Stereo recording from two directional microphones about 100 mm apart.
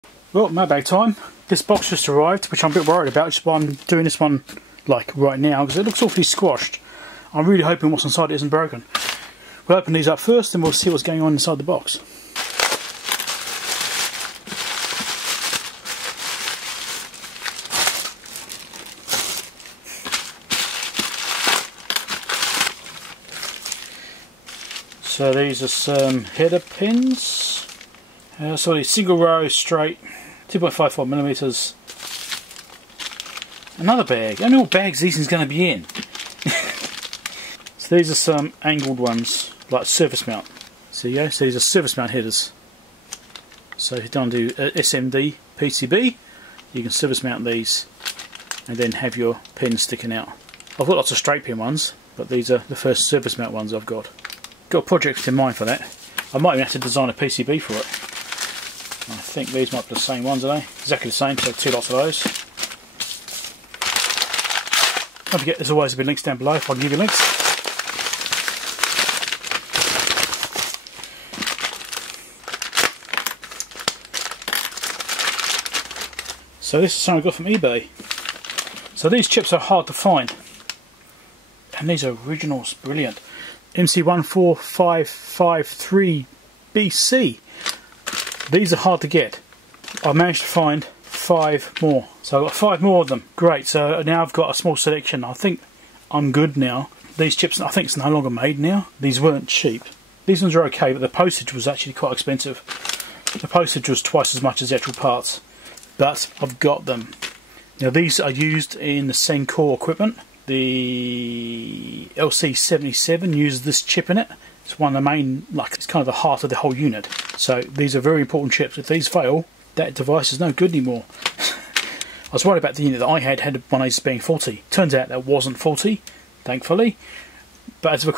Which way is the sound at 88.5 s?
30° right (ahead or behind).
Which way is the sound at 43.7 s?
35° right (ahead or behind).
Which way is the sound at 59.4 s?
25° right (ahead or behind).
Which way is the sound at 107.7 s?
30° right (ahead or behind).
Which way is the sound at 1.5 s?
25° right (ahead or behind).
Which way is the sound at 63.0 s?
20° left (ahead or behind).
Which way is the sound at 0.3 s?
40° right (ahead or behind).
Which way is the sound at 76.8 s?
65° right (ahead or behind).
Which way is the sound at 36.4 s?
25° right (ahead or behind).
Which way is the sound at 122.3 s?
35° right (ahead or behind).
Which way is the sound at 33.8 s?
25° right (ahead or behind).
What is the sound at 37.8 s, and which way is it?
Speech, 25° right (ahead or behind).